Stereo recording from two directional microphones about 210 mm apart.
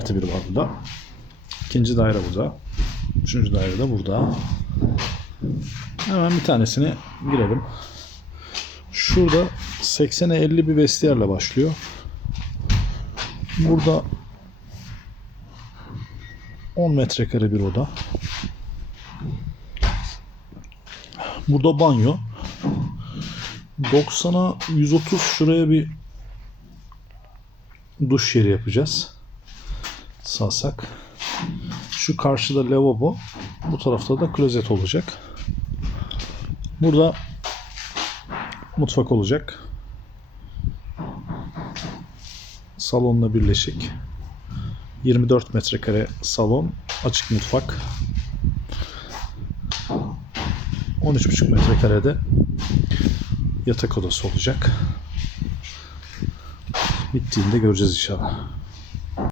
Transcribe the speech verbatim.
Artı bir var burada. İkinci daire burada. Üçüncü daire de burada. Hemen bir tanesini girelim. Şurada seksene elli bir vestiyerle başlıyor. Burada on metrekare bir oda. Burada banyo. doksana yüz otuz şuraya bir duş yeri yapacağız. Sağsak. Şu karşıda lavabo. Bu tarafta da klozet olacak. Burada mutfak olacak. Salonla birleşik. yirmi dört metrekare salon, açık mutfak. on üç buçuk metrekarede yatak odası olacak. Bittiğinde göreceğiz inşallah.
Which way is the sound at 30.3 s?
10° left (ahead or behind).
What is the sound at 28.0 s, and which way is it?
Speech, 15° left (ahead or behind).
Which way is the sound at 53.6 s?
15° left (ahead or behind).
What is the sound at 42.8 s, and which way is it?
Speech, 15° left (ahead or behind).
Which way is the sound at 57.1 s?
15° left (ahead or behind).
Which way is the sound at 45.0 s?
15° left (ahead or behind).